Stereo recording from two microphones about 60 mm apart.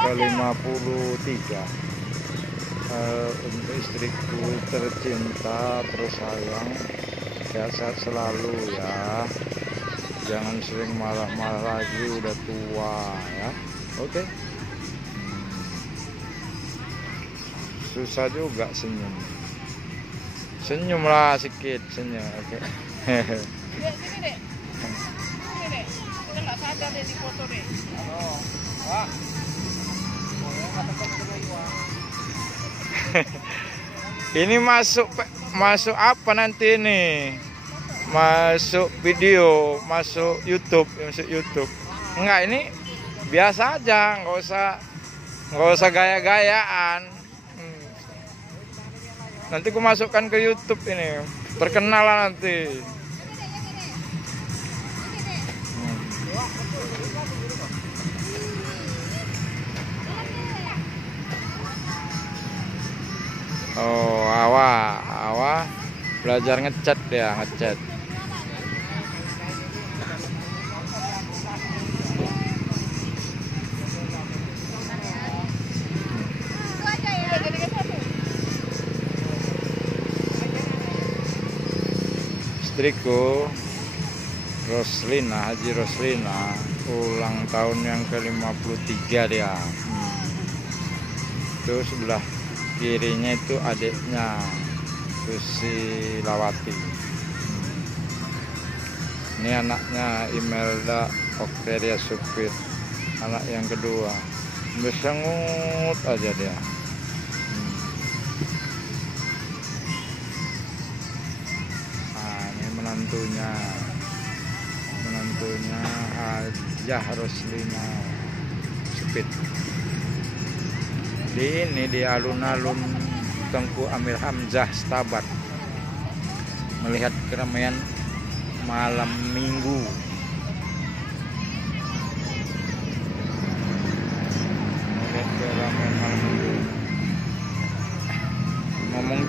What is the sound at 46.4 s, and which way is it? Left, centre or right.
Speech, centre.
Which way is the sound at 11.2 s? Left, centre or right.
Centre.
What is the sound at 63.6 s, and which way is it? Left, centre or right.
Speech, centre.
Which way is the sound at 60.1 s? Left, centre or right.
Centre.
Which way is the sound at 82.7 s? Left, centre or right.
Centre.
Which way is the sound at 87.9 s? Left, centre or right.
Centre.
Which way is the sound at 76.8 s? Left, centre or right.
Centre.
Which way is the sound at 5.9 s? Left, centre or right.
Centre.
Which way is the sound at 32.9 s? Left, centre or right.
Centre.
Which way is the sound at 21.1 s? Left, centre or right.
Centre.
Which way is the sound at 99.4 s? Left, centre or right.
Centre.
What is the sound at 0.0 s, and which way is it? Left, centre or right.
Speech, left.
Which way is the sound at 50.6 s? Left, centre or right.
Left.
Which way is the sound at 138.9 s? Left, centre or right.
Centre.